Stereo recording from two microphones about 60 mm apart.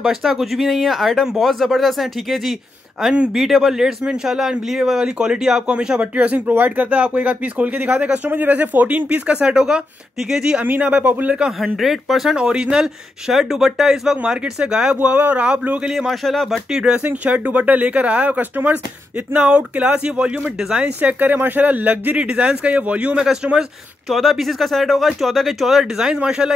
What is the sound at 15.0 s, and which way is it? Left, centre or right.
Speech, right.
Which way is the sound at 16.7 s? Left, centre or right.
Centre.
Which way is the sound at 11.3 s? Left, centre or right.
Centre.